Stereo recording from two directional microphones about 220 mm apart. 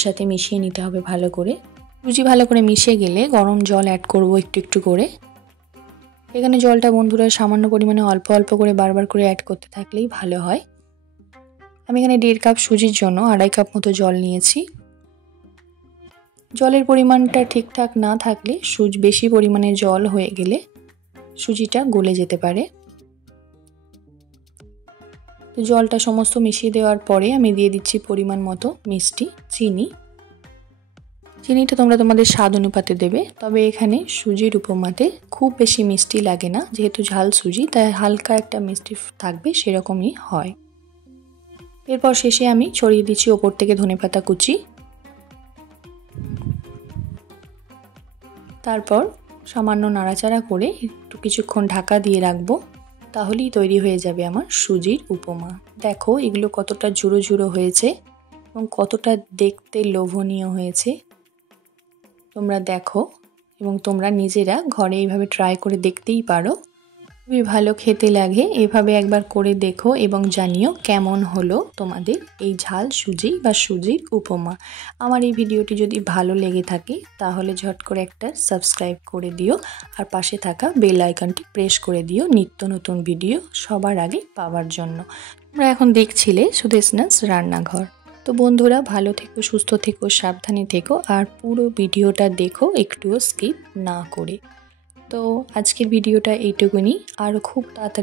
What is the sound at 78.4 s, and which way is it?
Speech, 30° right (ahead or behind).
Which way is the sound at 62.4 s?
30° right (ahead or behind).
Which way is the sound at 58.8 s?
30° right (ahead or behind).